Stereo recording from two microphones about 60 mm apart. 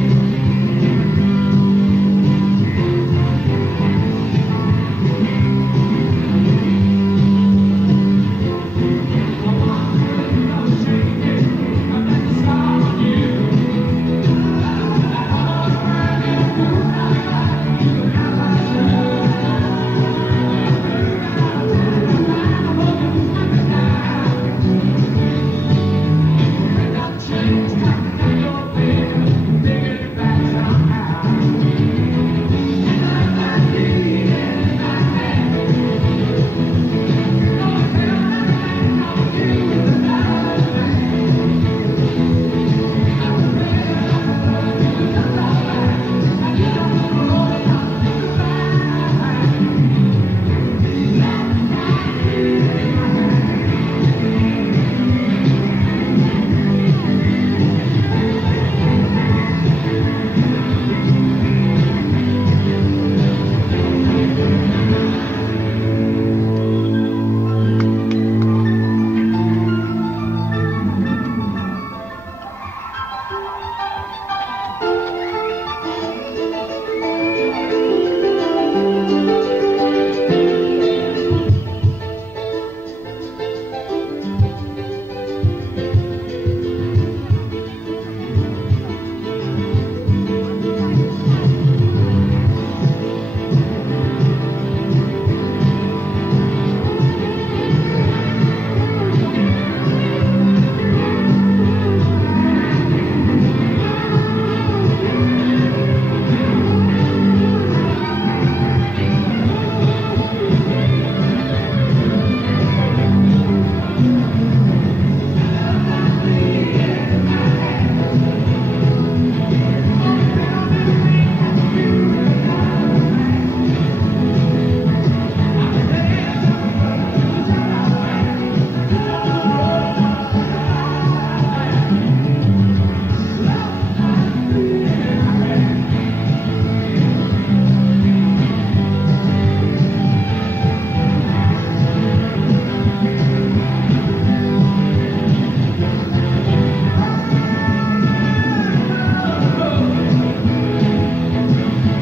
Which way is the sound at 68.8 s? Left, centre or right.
Left.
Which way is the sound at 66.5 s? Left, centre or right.
Left.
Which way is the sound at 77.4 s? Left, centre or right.
Left.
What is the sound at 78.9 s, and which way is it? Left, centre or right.
Music, left.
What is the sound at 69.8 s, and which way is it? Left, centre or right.
Music, left.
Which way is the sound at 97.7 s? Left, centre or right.
Left.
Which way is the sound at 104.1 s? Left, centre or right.
Left.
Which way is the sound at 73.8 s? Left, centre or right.
Left.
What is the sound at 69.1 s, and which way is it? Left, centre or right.
Marimba, left.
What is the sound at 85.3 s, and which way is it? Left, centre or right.
Music, left.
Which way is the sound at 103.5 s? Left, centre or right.
Left.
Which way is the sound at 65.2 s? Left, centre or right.
Left.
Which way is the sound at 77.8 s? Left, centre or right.
Left.